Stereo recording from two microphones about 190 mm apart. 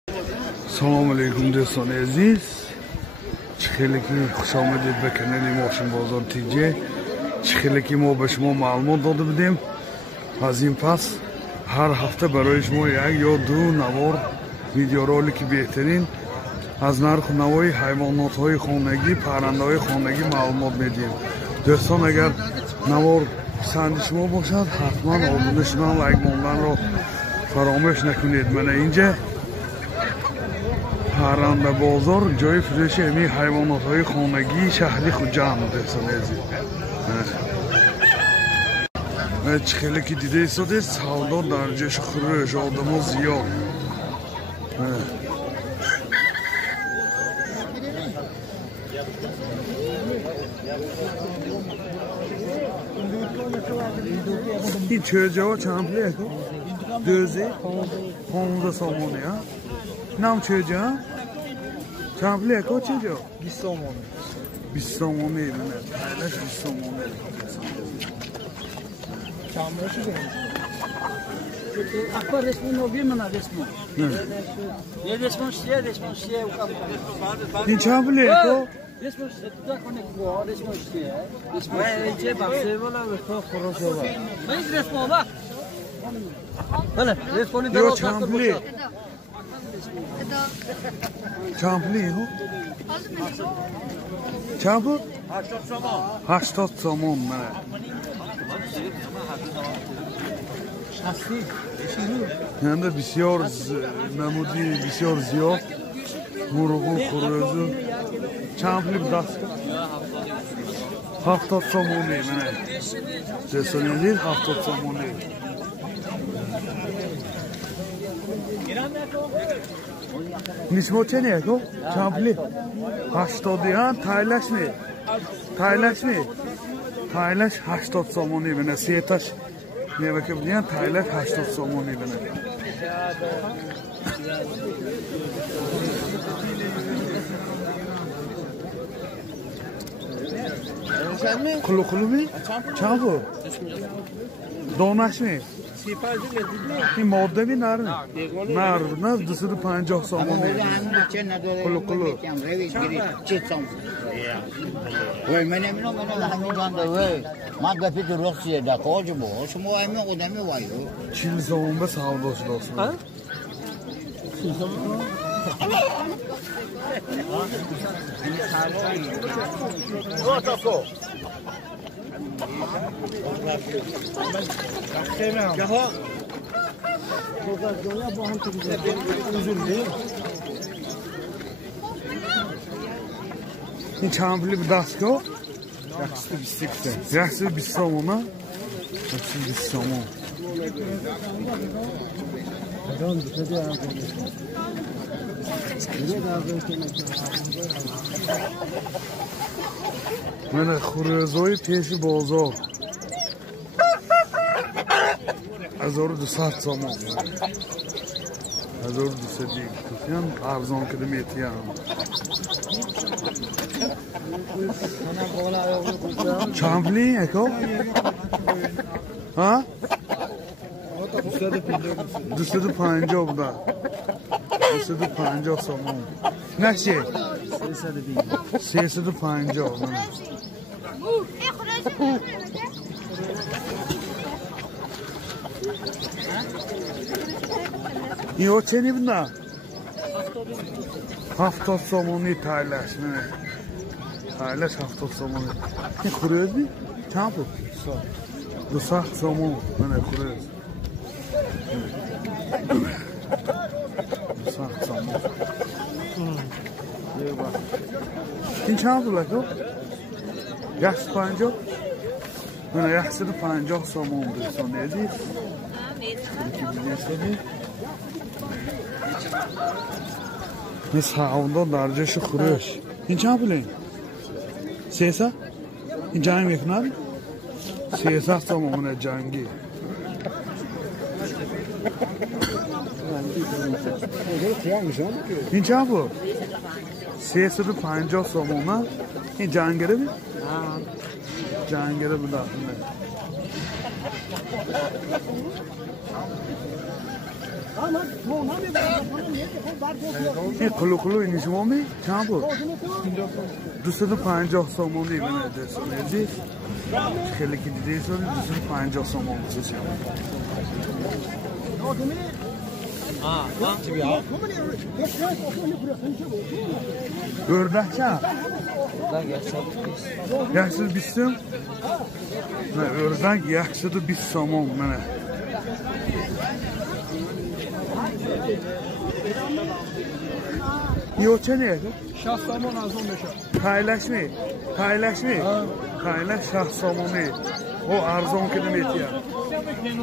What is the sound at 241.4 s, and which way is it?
Speech, 15° right (ahead or behind).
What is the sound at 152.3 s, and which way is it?
Speech, 60° right (ahead or behind).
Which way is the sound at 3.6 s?
15° right (ahead or behind).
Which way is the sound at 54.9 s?
15° right (ahead or behind).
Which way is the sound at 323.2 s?
10° right (ahead or behind).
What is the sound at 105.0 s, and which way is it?
A man's voice, centre (ahead or behind).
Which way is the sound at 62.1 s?
15° right (ahead or behind).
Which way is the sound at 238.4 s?
25° right (ahead or behind).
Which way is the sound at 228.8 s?
20° right (ahead or behind).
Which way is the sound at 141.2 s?
20° right (ahead or behind).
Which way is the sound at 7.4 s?
10° right (ahead or behind).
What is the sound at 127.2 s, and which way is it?
Speech, 15° right (ahead or behind).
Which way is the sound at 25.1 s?
10° right (ahead or behind).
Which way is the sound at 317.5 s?
15° right (ahead or behind).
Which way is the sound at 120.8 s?
20° right (ahead or behind).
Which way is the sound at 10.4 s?
15° right (ahead or behind).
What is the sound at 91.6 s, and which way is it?
Speech, 15° right (ahead or behind).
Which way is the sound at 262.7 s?
15° right (ahead or behind).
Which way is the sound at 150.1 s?
55° right (ahead or behind).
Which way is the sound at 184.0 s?
15° right (ahead or behind).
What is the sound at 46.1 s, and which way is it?
Chicken, 60° left (ahead or behind).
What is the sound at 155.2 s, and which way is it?
A man's voice, 50° right (ahead or behind).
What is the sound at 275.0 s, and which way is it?
Speech, 30° right (ahead or behind).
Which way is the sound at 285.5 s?
10° right (ahead or behind).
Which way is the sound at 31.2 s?
10° right (ahead or behind).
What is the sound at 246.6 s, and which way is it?
Speech, 25° right (ahead or behind).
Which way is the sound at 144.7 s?
25° right (ahead or behind).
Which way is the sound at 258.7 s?
20° right (ahead or behind).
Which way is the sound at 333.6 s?
15° right (ahead or behind).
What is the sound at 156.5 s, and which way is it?
Speech, 15° right (ahead or behind).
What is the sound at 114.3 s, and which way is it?
Speech, 45° right (ahead or behind).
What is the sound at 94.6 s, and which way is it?
Speech, 15° right (ahead or behind).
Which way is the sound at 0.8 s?
Centre (ahead or behind).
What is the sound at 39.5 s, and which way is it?
Speech, 5° right (ahead or behind).